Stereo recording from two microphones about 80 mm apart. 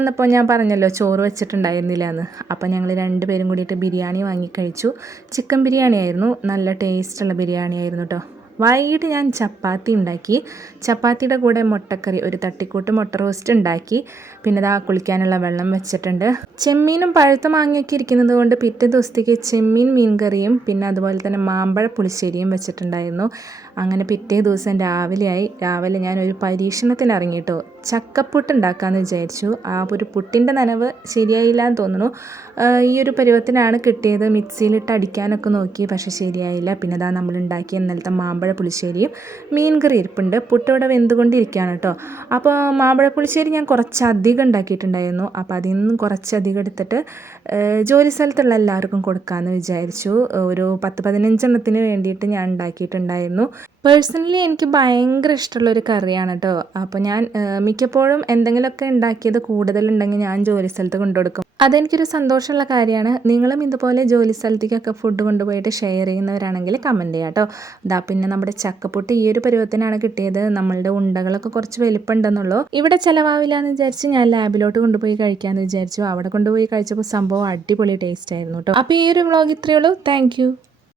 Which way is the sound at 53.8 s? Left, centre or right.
Right.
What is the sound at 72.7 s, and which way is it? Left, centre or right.
A woman's voice, right.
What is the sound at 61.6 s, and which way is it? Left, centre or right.
A woman's voice, right.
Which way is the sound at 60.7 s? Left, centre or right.
Right.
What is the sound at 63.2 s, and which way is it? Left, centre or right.
Speech, right.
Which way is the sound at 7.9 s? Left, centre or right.
Right.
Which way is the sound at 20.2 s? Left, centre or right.
Right.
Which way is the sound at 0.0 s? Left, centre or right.
Right.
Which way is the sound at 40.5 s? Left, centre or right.
Right.